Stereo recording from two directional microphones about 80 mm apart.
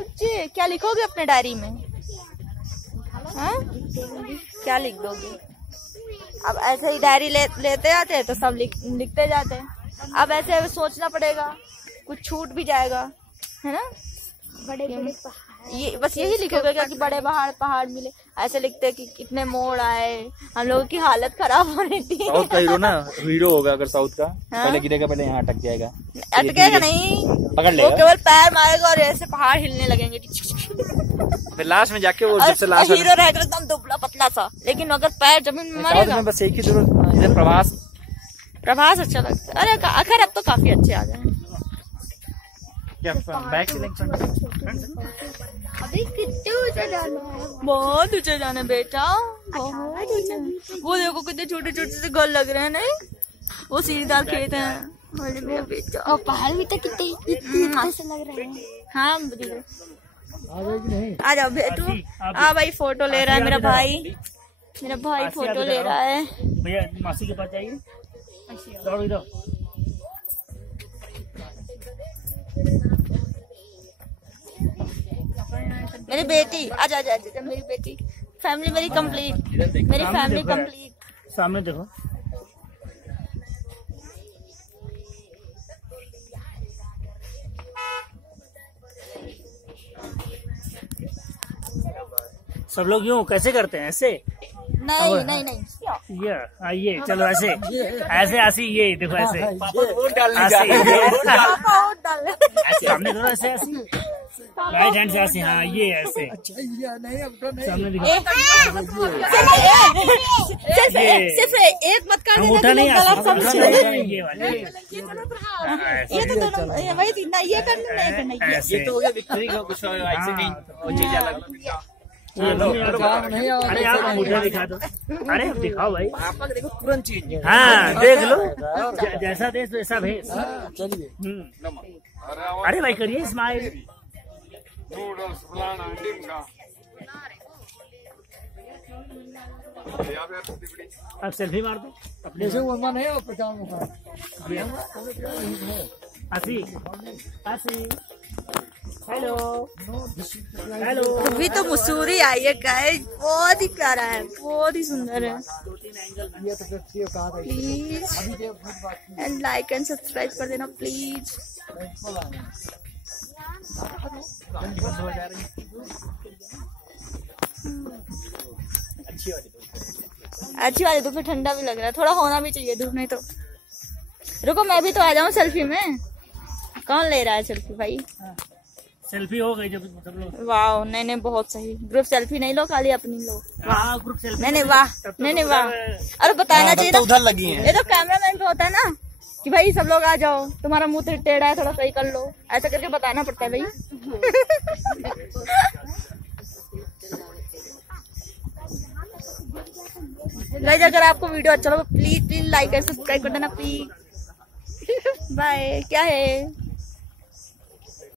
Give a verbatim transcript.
जी क्या लिखोगे अपने डायरी में? हाँ क्या लिख दोगे? अब ऐसे ही डायरी ले, लेते जाते हैं तो सब लिख, लिखते जाते हैं। अब ऐसे सोचना पड़ेगा, कुछ छूट भी जाएगा, है ना? बड़े बड़े पहाड़, ये बस यही लिखोगे क्या कि बड़े पहाड़ पहाड़ मिले? ऐसे लिखते हैं कि कितने मोड़ आए, हम लोगों की हालत खराब हो रही थी। साउथ का हीरो ना, हीरो होगा अगर साउथ का, हाँ? पहले गिरेगा, पहले यहाँ अटक जाएगा, अटकेगा नहीं, पकड़ लेगा, वो केवल पैर मारेगा और ऐसे पहाड़ हिलने लगेंगे। फिर लास्ट में जाके वो जब से लास्ट हीरो रहेगा एकदम दुबला पतला सा, लेकिन अगर पैर जमीन में मारेगा। बस एक ही जरूरत, प्रभास प्रभास अच्छा लगता है। अरे आखिर अब तो काफी अच्छे आ गए। अभी कितने ऊंचा जाना है? बहुत ऊंचा जाना है बेटा, बहुत ऊंचा। वो देखो कितने छोटे छोटे से घर लग रहे हैं, नहीं? वो सीढ़ीदार खेत है बेटा, और पहाड़ भी तो कितने कितने से लग रहे हैं। हाँ आ जाओ बेटू, आ भाई फोटो ले रहा है मेरा भाई, मेरा भाई फोटो ले रहा है। भैया मासी के पास जाइए, दौड़ो इधर। मेरी बेटी आजा आजा आजा, मेरी बेटी, फैमिली मेरी कंप्लीट, मेरी फैमिली कंप्लीट। सामने देखो, सब लोग यूँ कैसे करते हैं? ऐसे नहीं नहीं नहीं, ये आइए चलो ऐसे ऐसे ऐसे, ये देखो ऐसे सामने दो, ऐसे ऐसे राइट हैंड से ऐसे, हाँ ये ऐसे सामने दिखो। सिर्फ एक मत कर, अंगूठा नहीं, ये वाले ये तो दोनों वही थी ना, ये करना नहीं करना, ये तो हो गया विक्ट्री का कुछ ऐसे नहीं, वो चीज अलग। अरे आप अंगूठा दिखा दो, अरे दिखाओ भाई, पापा देखो तुरंत चीज। हाँ देख लो, जैसा देश वैसा भेस। चलिए अरे भाई करिए स्माइल। अब सेल्फी मार दो अपने से, वो मन है हसी हसी। हेलो हेलो, अभी तो मसूरी आई है गाइस, बहुत ही प्यारा है, बहुत ही सुंदर है। Please and like and subscribe कर देना प्लीज। अच्छी वाली धूप, ठंडा भी लग रहा है, थोड़ा होना भी चाहिए धूप, नहीं तो। रुको मैं भी तो आ जाऊँ सेल्फी में। कौन ले रहा है सेल्फी भाई? सेल्फी हो गई जब सब लोग। वाह नहीं नहीं बहुत सही। ग्रुप सेल्फी नहीं लो, खाली अपनी लो। वाह ग्रुप सेल्फी नहीं नहीं वाह नहीं नहीं वाह। अरे बताना चाहिए, उधर लगी है। ये तो कैमरामैन पे होता है ना कि भाई सब लोग आ जाओ, तुम्हारा मुंह टेढ़ा है थोड़ा सही कर लो, ऐसा करके बताना पड़ता है भाई। गाइस अगर आपको वीडियो अच्छा लगा please please like and subscribe कर देना प्लीज। बाय। क्या है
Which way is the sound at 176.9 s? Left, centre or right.
Centre.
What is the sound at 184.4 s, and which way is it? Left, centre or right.
Speech, right.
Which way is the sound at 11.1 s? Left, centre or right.
Centre.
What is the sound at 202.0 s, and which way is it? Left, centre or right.
Child singing, centre.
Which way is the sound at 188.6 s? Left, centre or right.
Right.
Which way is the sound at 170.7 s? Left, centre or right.
Centre.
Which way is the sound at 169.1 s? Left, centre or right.
Left.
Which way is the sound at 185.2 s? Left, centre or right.
Centre.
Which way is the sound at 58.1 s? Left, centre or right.
Left.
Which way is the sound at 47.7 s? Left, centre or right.
Right.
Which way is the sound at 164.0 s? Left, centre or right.
Left.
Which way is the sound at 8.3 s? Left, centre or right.
Right.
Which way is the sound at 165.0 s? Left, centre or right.
Left.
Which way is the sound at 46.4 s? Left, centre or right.
Right.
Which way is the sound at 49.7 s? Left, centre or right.
Left.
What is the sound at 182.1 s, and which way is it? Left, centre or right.
Speech, right.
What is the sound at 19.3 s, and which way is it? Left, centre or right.
A child's voice, centre.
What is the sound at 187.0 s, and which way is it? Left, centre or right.
Speech, right.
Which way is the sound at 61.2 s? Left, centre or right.
Right.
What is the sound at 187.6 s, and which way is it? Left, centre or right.
A woman's voice, right.